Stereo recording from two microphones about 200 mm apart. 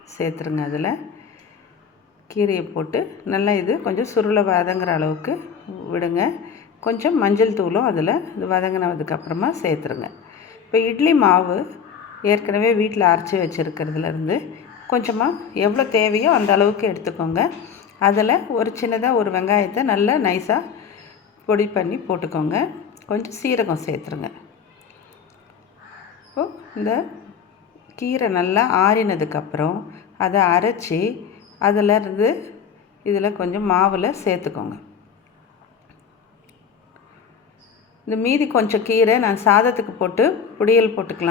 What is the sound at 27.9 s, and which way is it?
A woman's voice, 15° left (ahead or behind).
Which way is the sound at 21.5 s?
15° left (ahead or behind).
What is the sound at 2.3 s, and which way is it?
Speech, 15° left (ahead or behind).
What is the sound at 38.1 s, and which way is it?
A woman's voice, 15° left (ahead or behind).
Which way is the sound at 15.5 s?
15° left (ahead or behind).